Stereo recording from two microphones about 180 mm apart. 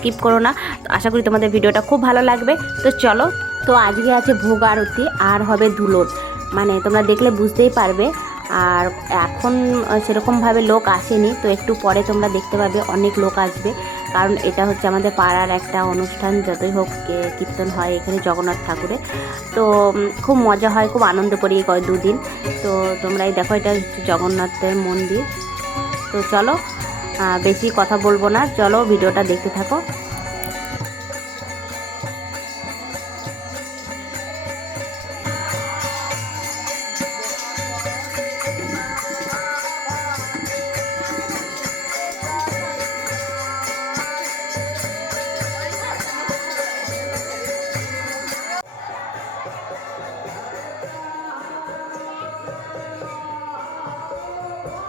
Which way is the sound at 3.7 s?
20° right (ahead or behind).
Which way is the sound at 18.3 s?
20° right (ahead or behind).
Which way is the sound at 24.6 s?
15° right (ahead or behind).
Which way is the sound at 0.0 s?
5° right (ahead or behind).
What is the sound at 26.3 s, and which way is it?
Speech, 15° right (ahead or behind).